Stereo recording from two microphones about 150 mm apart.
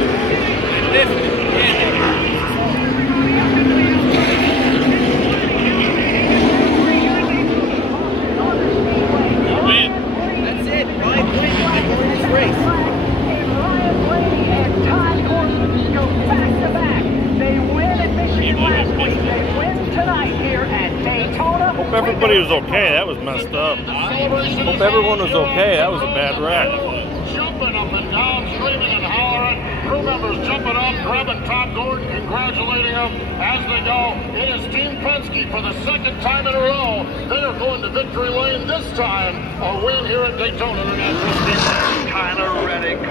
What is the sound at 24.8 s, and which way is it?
Speech, 20° right (ahead or behind).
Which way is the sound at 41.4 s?
15° left (ahead or behind).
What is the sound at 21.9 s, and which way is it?
Speech, centre (ahead or behind).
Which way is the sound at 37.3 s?
25° right (ahead or behind).